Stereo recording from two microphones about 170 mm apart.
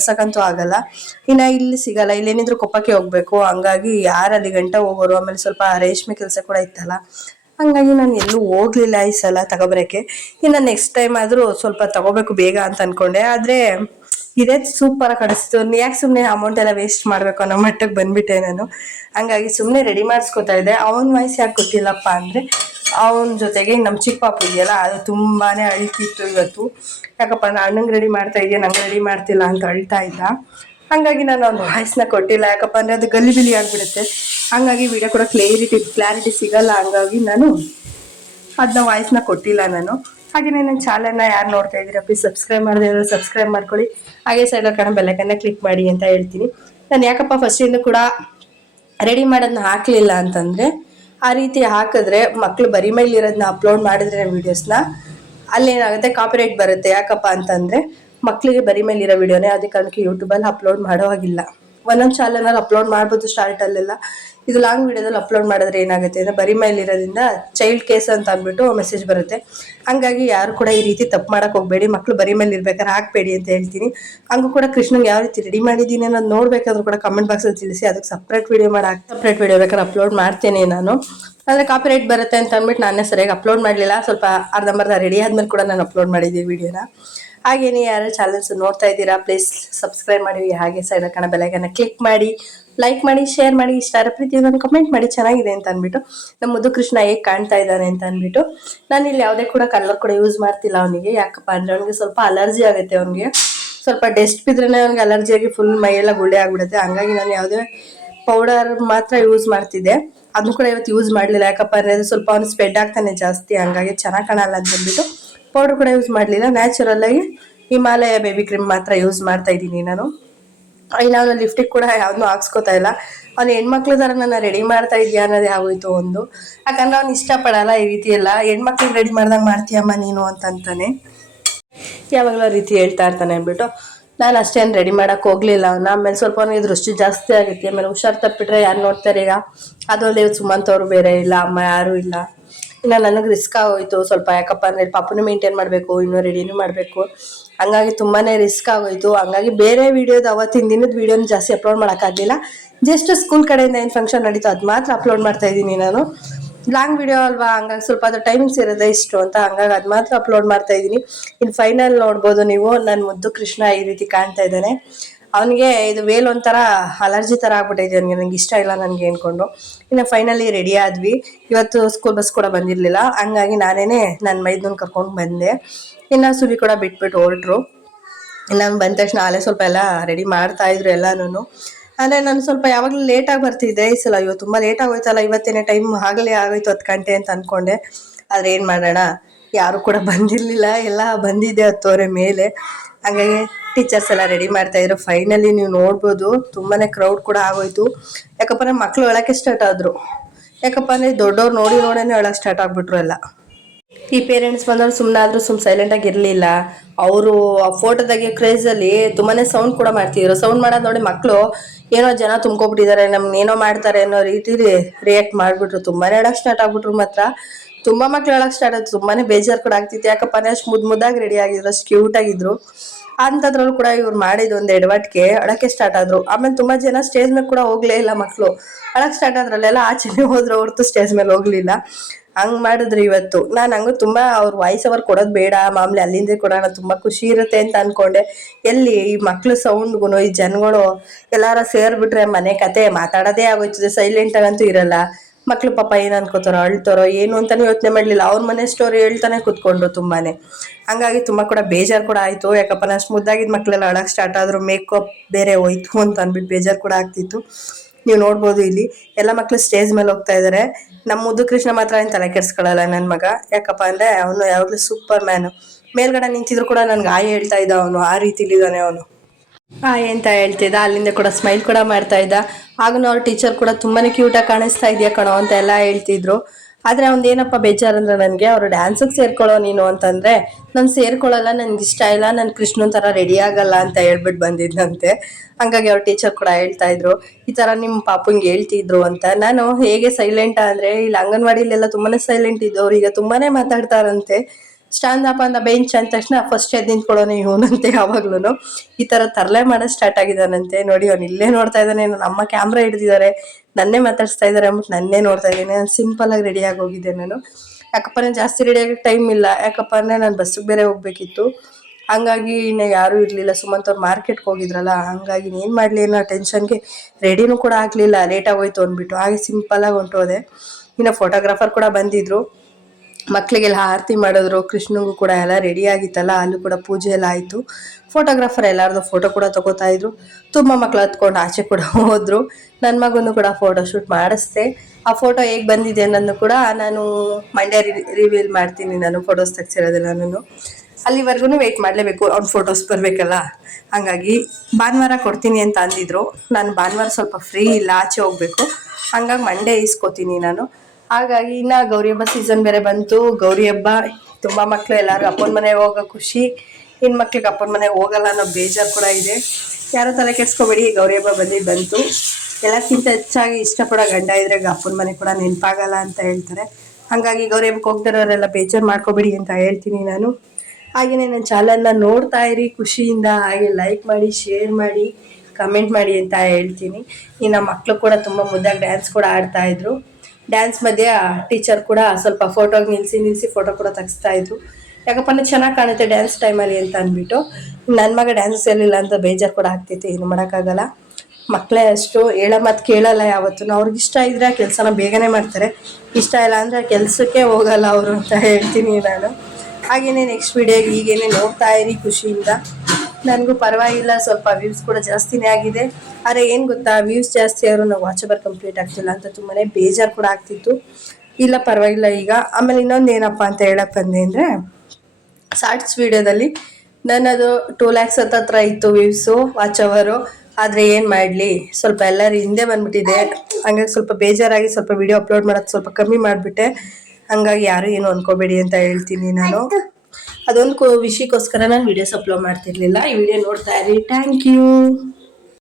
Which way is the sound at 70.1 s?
20° left (ahead or behind).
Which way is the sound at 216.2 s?
20° left (ahead or behind).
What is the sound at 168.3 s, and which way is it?
A woman's voice, 25° left (ahead or behind).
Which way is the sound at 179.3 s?
20° left (ahead or behind).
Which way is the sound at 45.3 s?
35° left (ahead or behind).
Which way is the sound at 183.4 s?
20° left (ahead or behind).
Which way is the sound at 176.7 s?
5° left (ahead or behind).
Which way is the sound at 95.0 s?
20° left (ahead or behind).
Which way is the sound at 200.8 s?
5° left (ahead or behind).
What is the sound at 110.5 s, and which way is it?
A woman's voice, 20° left (ahead or behind).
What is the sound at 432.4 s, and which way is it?
A woman's voice, 30° right (ahead or behind).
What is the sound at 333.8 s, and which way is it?
Speech, 25° left (ahead or behind).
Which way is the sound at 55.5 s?
20° left (ahead or behind).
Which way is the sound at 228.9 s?
10° left (ahead or behind).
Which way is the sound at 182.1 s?
20° left (ahead or behind).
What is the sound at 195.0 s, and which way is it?
Speech, centre (ahead or behind).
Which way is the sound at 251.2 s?
Centre (ahead or behind).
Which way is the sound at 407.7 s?
10° left (ahead or behind).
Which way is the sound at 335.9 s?
25° left (ahead or behind).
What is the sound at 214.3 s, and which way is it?
Speech, 10° left (ahead or behind).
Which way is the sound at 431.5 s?
5° right (ahead or behind).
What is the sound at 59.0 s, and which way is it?
A woman's voice, 10° left (ahead or behind).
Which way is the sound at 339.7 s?
20° left (ahead or behind).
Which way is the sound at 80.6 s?
10° left (ahead or behind).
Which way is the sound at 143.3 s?
30° left (ahead or behind).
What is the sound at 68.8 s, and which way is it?
Speech, 20° left (ahead or behind).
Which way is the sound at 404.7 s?
10° left (ahead or behind).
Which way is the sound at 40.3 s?
15° left (ahead or behind).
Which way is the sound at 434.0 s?
20° right (ahead or behind).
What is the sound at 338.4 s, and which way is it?
Speech, 5° left (ahead or behind).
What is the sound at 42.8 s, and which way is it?
Dishes, 15° left (ahead or behind).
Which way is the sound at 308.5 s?
Centre (ahead or behind).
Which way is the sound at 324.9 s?
5° left (ahead or behind).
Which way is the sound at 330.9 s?
20° left (ahead or behind).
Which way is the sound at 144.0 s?
5° left (ahead or behind).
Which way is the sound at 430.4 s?
15° right (ahead or behind).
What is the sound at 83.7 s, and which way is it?
Speech, 15° left (ahead or behind).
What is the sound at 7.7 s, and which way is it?
A woman's voice, 5° right (ahead or behind).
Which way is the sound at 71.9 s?
20° left (ahead or behind).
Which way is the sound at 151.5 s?
10° left (ahead or behind).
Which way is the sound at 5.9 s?
20° left (ahead or behind).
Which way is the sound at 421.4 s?
20° left (ahead or behind).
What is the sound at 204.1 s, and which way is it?
A woman's voice, 15° right (ahead or behind).